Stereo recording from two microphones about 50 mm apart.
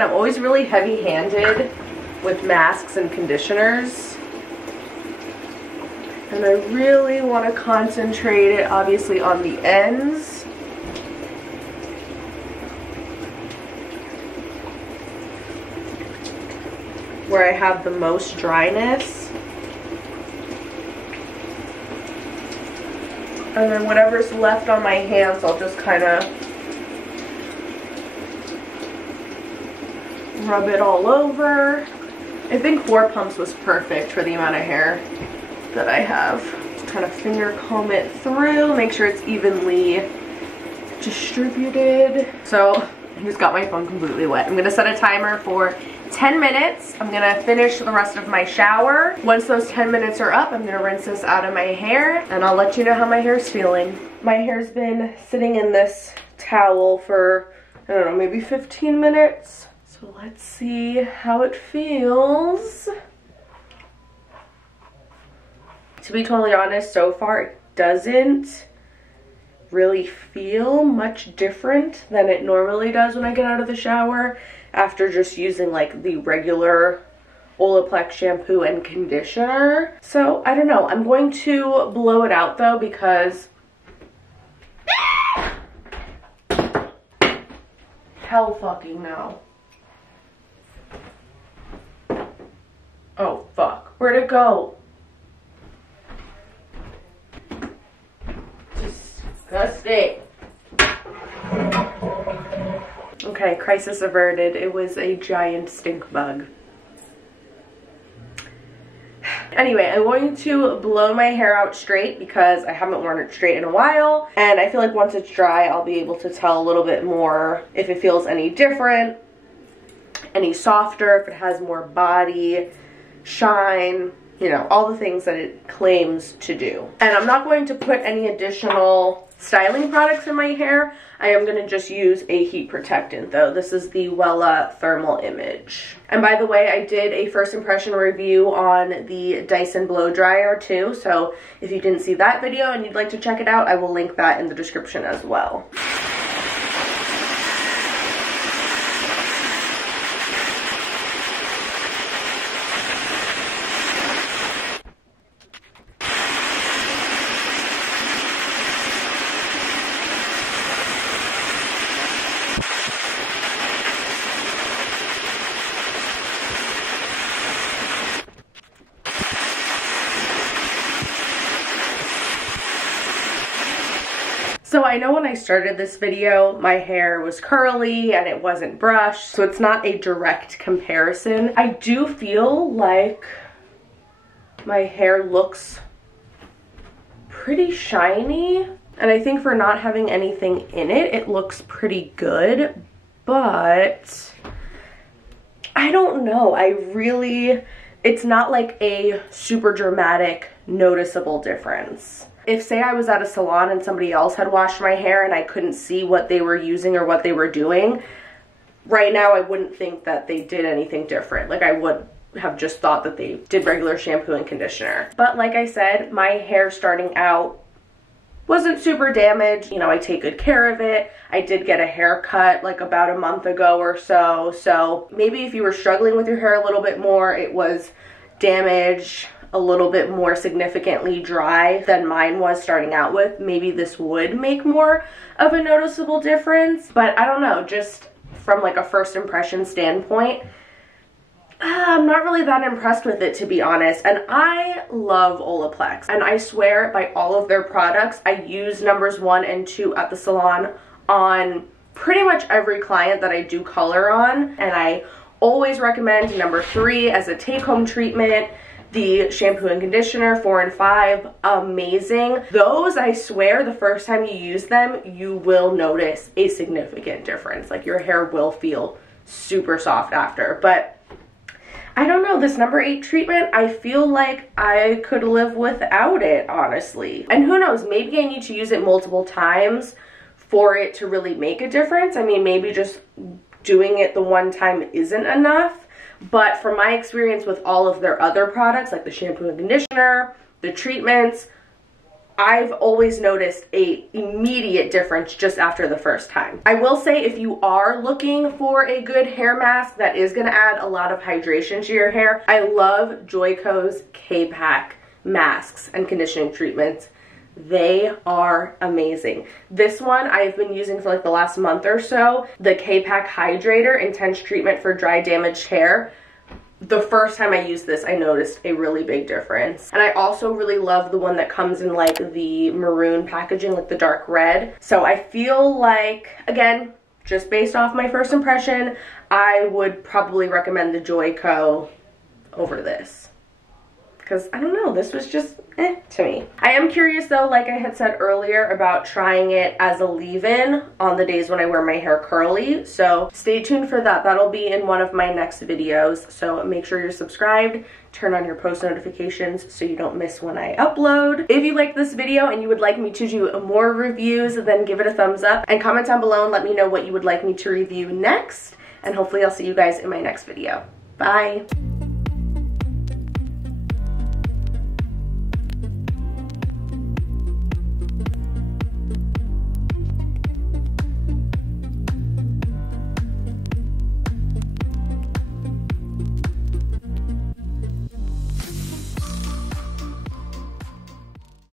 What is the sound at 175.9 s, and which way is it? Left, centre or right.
A woman's voice, right.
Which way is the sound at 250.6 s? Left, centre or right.
Centre.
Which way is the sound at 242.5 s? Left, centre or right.
Centre.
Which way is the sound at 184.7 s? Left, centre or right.
Centre.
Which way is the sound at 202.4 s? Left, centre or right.
Centre.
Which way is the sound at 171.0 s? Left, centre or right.
Left.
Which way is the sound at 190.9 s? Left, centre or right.
Centre.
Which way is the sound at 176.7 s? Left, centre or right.
Centre.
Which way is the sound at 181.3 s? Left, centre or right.
Left.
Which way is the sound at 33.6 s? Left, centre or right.
Centre.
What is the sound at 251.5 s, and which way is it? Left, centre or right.
Speech, centre.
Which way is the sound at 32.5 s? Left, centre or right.
Centre.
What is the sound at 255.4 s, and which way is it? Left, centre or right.
Speech, left.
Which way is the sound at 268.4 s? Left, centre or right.
Left.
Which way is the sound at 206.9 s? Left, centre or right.
Centre.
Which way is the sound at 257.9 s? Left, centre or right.
Left.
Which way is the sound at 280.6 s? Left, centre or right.
Left.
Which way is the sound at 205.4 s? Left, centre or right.
Centre.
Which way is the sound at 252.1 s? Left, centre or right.
Left.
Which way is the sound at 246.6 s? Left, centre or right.
Left.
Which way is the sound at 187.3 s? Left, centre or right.
Centre.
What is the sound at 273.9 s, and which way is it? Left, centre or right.
A woman's voice, left.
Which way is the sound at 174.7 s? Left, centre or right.
Right.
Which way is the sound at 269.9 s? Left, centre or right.
Centre.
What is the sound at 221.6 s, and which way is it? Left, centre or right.
Speech, centre.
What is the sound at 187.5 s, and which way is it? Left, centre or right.
Speech, left.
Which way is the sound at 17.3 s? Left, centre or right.
Centre.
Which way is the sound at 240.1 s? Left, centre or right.
Centre.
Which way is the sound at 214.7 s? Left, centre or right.
Left.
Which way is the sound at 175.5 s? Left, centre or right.
Centre.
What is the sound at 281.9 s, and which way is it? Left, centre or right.
A woman's voice, right.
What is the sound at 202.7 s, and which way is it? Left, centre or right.
Speech, centre.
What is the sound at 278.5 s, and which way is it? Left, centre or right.
Speech, left.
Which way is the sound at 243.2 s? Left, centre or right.
Left.